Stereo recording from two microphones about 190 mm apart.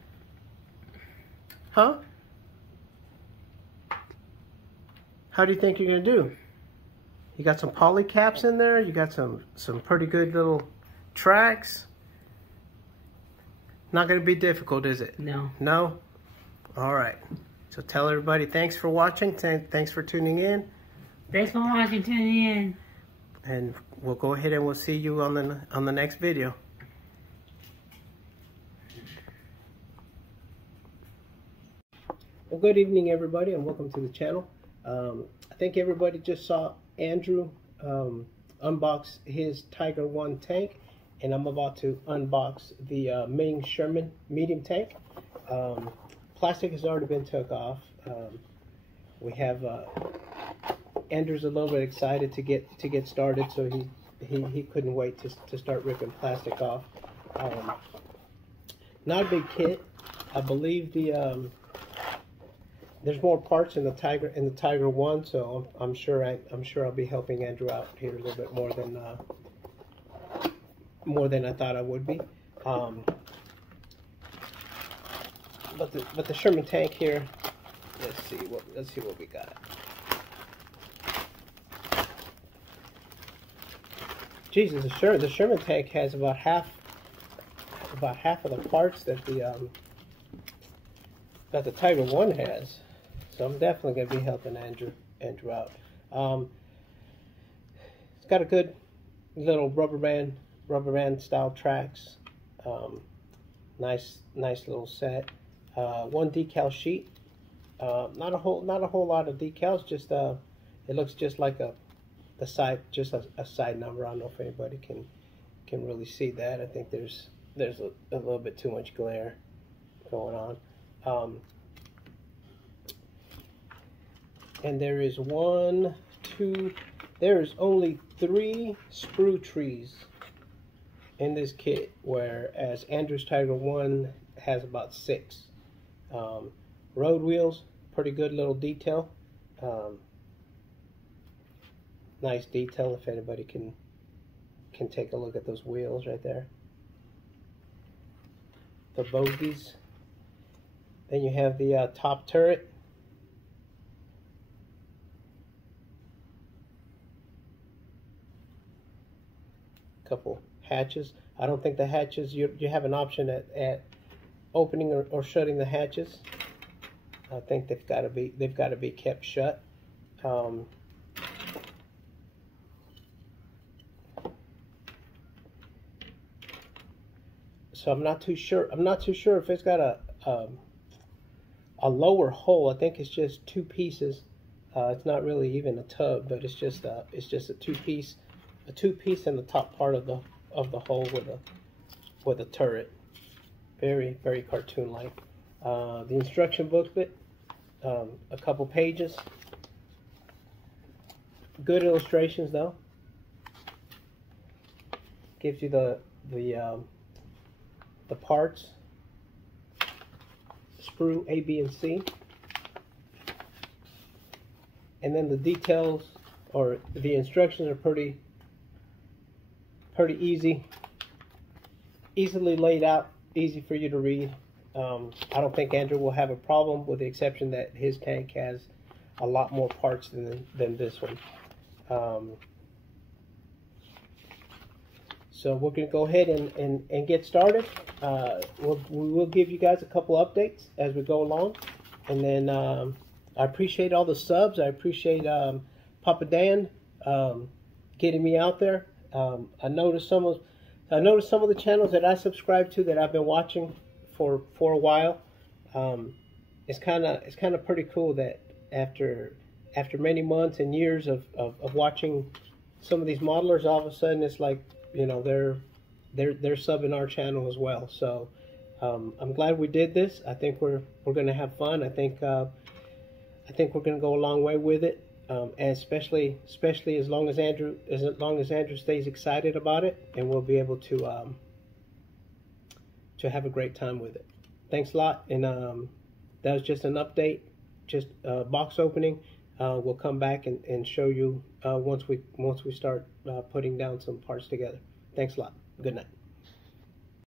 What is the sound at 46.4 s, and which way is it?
Speech, centre (ahead or behind).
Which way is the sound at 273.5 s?
Centre (ahead or behind).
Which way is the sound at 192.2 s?
Centre (ahead or behind).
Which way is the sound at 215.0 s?
Centre (ahead or behind).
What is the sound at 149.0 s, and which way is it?
Speech, 5° left (ahead or behind).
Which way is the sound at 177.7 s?
Centre (ahead or behind).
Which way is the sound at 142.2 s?
Centre (ahead or behind).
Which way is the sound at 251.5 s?
Centre (ahead or behind).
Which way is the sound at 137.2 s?
Centre (ahead or behind).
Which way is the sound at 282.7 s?
Centre (ahead or behind).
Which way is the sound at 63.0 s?
Centre (ahead or behind).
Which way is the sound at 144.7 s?
Centre (ahead or behind).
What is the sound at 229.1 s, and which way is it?
Speech, 5° left (ahead or behind).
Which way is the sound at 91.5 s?
5° left (ahead or behind).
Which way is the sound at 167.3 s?
5° left (ahead or behind).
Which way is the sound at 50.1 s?
10° right (ahead or behind).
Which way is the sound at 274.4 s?
5° left (ahead or behind).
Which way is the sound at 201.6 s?
5° left (ahead or behind).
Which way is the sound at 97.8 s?
Centre (ahead or behind).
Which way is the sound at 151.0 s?
Centre (ahead or behind).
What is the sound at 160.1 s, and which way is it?
Speech, centre (ahead or behind).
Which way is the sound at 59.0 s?
Centre (ahead or behind).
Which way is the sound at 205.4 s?
Centre (ahead or behind).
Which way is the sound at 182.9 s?
Centre (ahead or behind).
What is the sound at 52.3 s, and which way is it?
Speech, centre (ahead or behind).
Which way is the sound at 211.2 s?
5° right (ahead or behind).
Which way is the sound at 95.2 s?
5° left (ahead or behind).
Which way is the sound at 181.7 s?
Centre (ahead or behind).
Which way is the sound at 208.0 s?
Centre (ahead or behind).